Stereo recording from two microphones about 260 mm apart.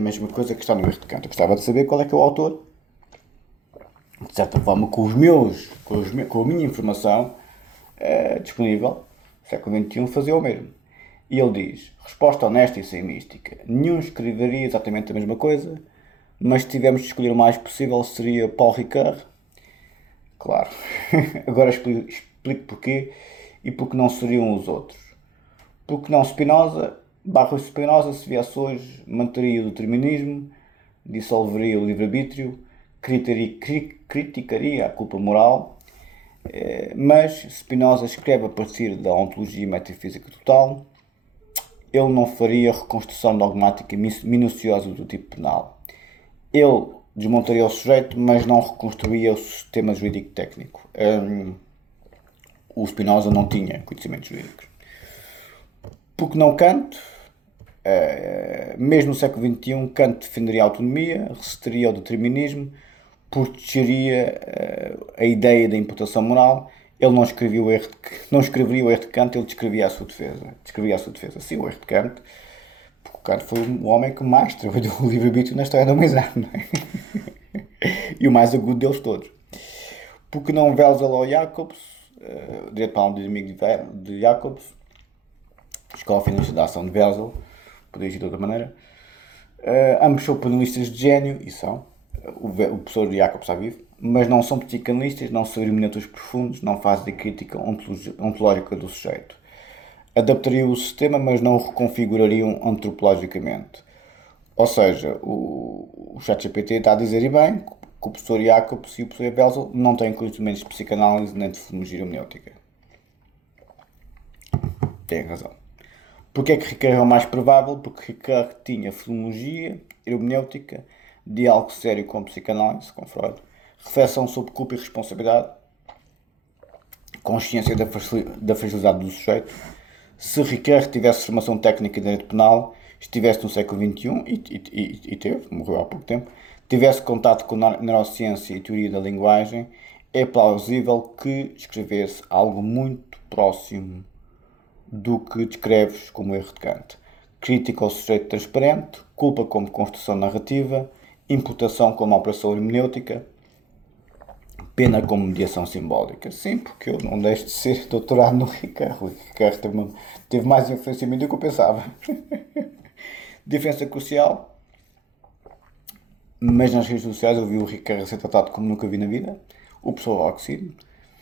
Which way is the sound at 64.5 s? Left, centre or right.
Left.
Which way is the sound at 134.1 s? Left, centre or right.
Left.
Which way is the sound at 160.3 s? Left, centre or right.
Left.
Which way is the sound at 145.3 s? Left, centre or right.
Left.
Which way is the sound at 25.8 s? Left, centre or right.
Left.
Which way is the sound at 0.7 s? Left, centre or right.
Left.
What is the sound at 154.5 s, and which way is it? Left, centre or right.
Speech, left.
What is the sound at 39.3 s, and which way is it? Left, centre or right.
Speech, left.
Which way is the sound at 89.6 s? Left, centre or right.
Left.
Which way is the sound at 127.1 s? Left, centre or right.
Left.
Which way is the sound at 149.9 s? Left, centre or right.
Left.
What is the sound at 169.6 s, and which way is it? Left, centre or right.
Speech, left.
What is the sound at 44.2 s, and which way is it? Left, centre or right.
Speech, left.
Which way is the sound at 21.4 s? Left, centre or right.
Left.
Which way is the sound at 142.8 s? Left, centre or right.
Left.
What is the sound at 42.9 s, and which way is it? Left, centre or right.
Speech, centre.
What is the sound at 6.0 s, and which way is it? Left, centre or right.
Speech, left.